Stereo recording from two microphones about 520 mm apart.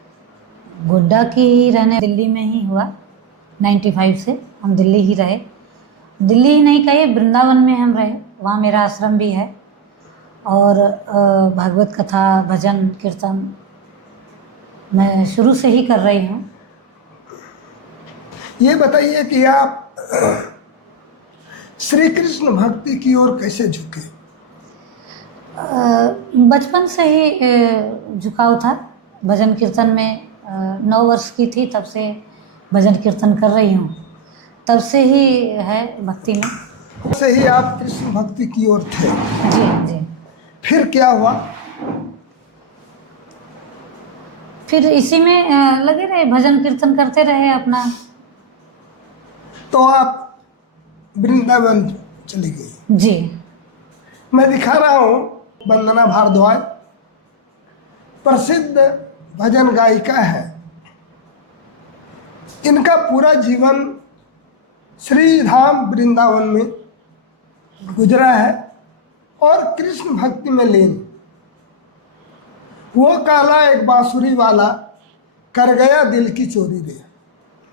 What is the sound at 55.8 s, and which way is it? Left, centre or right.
A man's voice, left.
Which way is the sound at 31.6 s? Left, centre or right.
Right.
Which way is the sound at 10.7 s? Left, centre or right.
Right.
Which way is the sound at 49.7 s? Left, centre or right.
Left.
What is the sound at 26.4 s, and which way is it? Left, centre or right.
A woman's voice, right.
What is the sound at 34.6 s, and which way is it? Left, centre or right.
A woman's voice, right.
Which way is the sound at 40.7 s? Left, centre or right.
Left.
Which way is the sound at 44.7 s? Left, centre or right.
Right.